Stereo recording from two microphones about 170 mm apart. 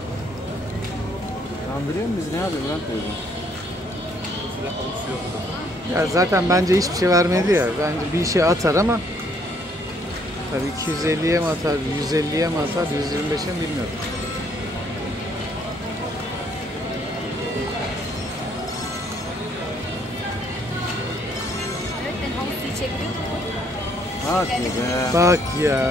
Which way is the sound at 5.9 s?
15° right (ahead or behind).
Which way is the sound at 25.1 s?
15° right (ahead or behind).